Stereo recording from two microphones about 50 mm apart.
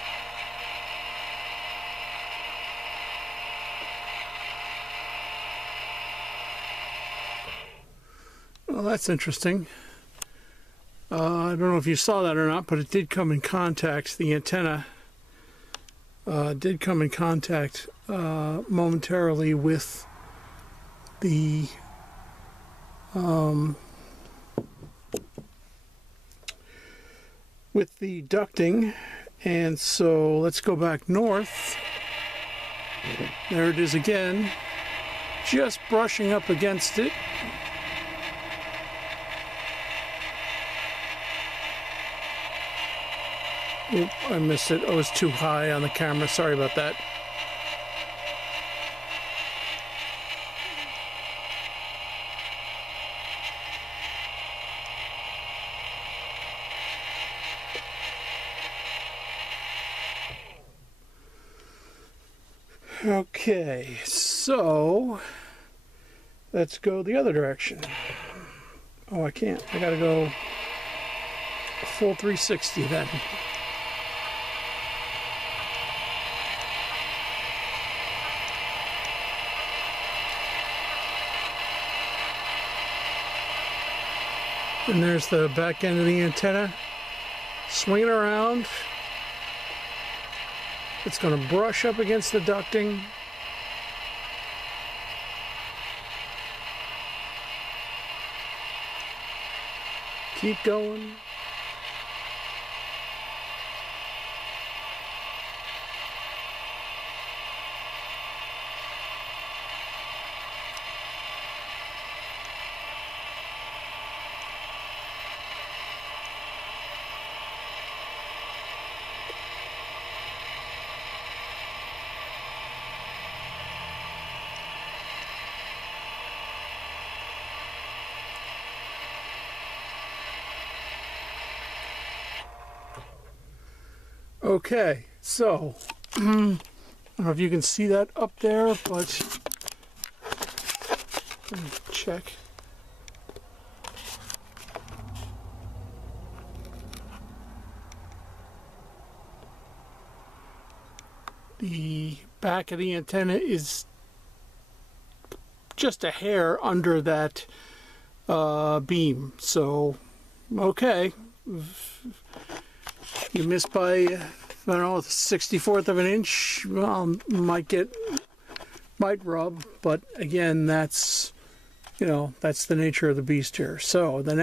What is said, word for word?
Well, that's interesting. Uh, I don't know if you saw that or not, but it did come in contact. The antenna uh, did come in contact uh, momentarily with the um, with the ducting. And so let's go back north. There it is again, just brushing up against it. Oop, I missed it. I was too high on the camera. Sorry about that. Okay, so let's go the other direction. Oh, I can't. I gotta go a full three sixty then. And there's the back end of the antenna swinging around. It's going to brush up against the ducting. Keep going. Okay, so I don't know if you can see that up there, but let me check. The back of the antenna is just a hair under that uh, beam, so okay. You missed by, I don't know, a sixty-fourth of an inch. Well, might get, might rub, but again, that's, you know, that's the nature of the beast here. So the next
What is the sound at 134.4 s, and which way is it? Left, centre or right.
Speech, centre.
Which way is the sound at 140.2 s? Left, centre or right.
Centre.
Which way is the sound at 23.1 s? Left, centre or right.
Centre.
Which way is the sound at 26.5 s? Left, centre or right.
Centre.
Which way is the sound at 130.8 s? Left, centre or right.
Centre.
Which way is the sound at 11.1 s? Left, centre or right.
Centre.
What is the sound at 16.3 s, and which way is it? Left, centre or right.
Speech, centre.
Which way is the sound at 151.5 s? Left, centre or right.
Centre.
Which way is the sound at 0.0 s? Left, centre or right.
Centre.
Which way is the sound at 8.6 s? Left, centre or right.
Centre.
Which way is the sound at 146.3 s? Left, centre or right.
Centre.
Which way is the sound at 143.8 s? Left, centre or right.
Centre.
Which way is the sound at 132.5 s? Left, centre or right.
Right.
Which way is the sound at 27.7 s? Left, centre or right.
Centre.